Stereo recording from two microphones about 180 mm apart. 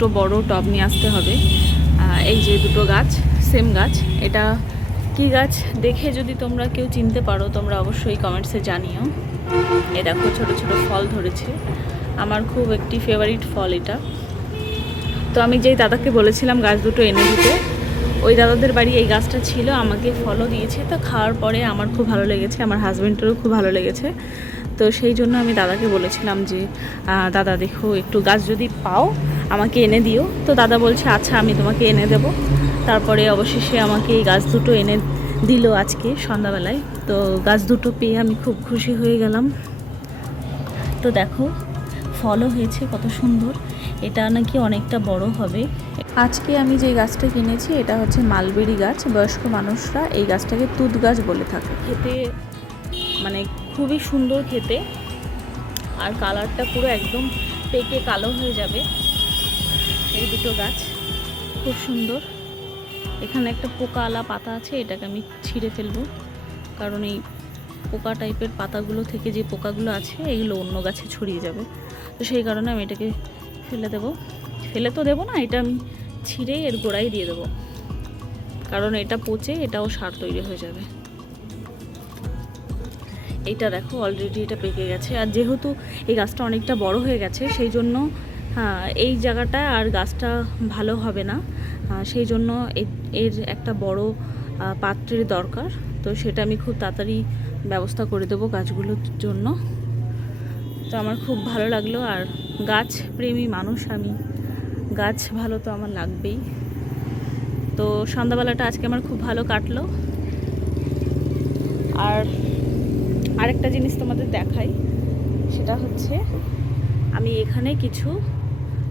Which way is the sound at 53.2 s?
15° right (ahead or behind).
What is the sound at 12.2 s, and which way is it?
Speech, 5° left (ahead or behind).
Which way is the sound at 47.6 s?
20° left (ahead or behind).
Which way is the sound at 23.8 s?
15° right (ahead or behind).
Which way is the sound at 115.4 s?
20° right (ahead or behind).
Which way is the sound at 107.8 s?
10° right (ahead or behind).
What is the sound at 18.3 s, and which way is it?
Speech, 15° right (ahead or behind).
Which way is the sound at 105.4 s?
10° left (ahead or behind).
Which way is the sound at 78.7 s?
5° right (ahead or behind).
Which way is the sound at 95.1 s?
15° right (ahead or behind).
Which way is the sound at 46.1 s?
25° left (ahead or behind).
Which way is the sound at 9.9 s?
5° left (ahead or behind).